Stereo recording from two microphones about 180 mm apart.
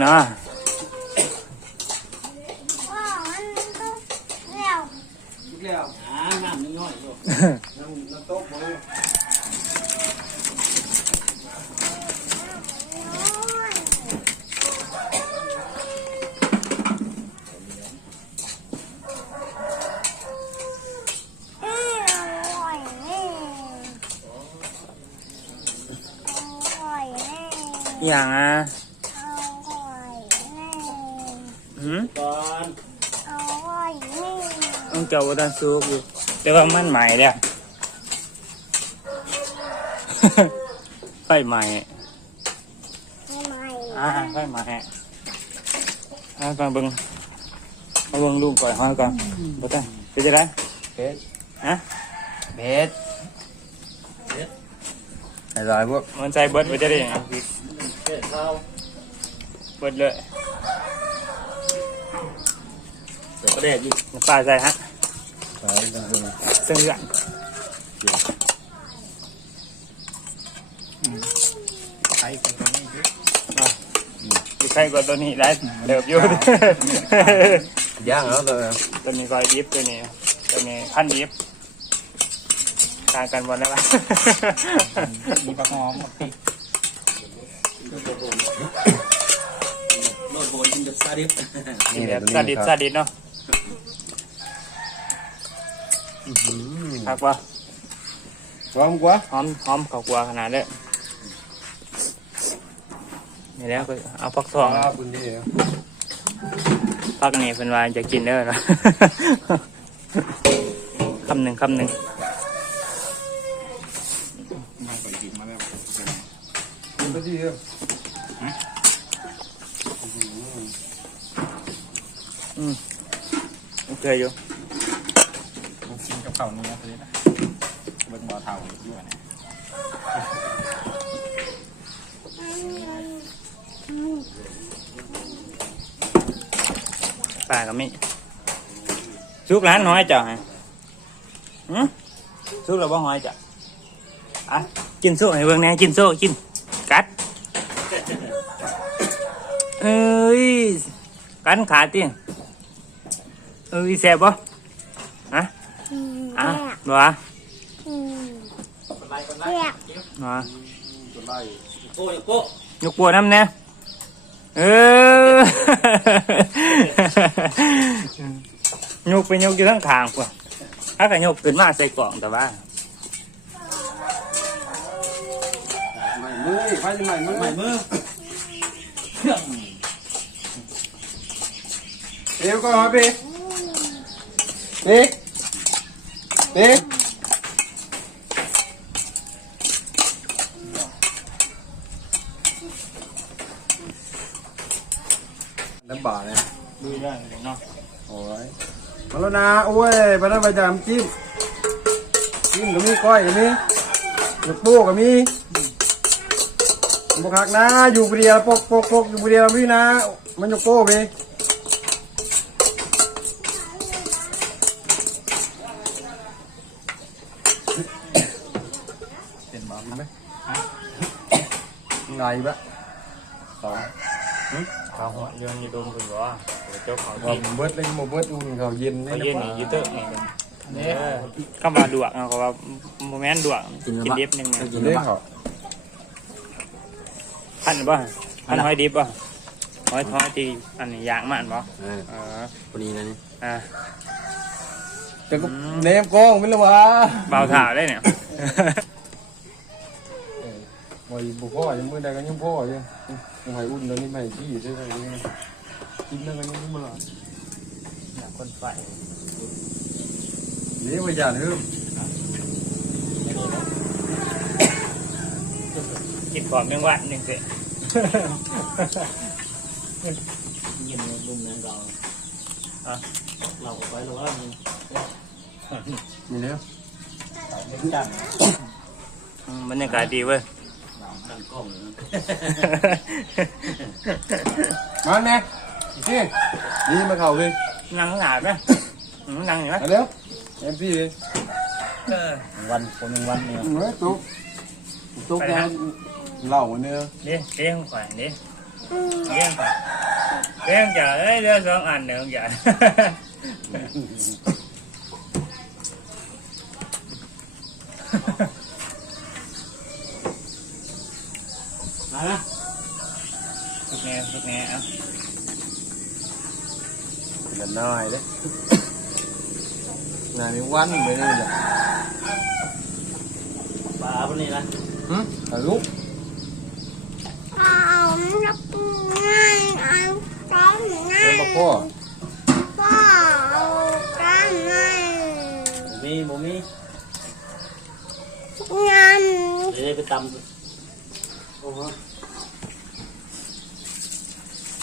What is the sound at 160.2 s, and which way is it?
Speech, 10° left (ahead or behind).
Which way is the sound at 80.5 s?
10° left (ahead or behind).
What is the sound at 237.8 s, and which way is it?
Speech, 10° right (ahead or behind).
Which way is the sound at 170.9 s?
10° left (ahead or behind).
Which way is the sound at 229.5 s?
30° right (ahead or behind).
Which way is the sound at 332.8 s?
45° left (ahead or behind).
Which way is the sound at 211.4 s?
20° right (ahead or behind).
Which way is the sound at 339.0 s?
60° left (ahead or behind).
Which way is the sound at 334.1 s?
50° left (ahead or behind).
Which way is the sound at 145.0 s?
15° left (ahead or behind).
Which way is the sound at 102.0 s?
15° right (ahead or behind).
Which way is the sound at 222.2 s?
15° right (ahead or behind).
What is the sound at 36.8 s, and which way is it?
Speech, 20° left (ahead or behind).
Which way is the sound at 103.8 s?
5° left (ahead or behind).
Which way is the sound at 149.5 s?
5° left (ahead or behind).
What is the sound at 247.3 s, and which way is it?
Speech, centre (ahead or behind).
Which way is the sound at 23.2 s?
15° right (ahead or behind).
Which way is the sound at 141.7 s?
10° left (ahead or behind).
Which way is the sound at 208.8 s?
15° right (ahead or behind).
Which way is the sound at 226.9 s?
30° right (ahead or behind).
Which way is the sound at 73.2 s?
Centre (ahead or behind).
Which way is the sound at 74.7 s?
15° left (ahead or behind).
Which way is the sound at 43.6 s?
20° left (ahead or behind).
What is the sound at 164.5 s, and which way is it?
Livestock, 10° left (ahead or behind).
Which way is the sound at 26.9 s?
Centre (ahead or behind).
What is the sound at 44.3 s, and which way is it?
Speech, 20° left (ahead or behind).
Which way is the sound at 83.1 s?
10° left (ahead or behind).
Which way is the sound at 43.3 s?
35° left (ahead or behind).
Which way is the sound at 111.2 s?
5° right (ahead or behind).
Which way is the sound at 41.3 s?
25° left (ahead or behind).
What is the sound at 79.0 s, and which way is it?
Speech, 20° left (ahead or behind).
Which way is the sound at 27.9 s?
20° left (ahead or behind).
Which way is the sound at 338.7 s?
35° left (ahead or behind).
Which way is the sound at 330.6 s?
35° left (ahead or behind).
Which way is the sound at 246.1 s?
70° right (ahead or behind).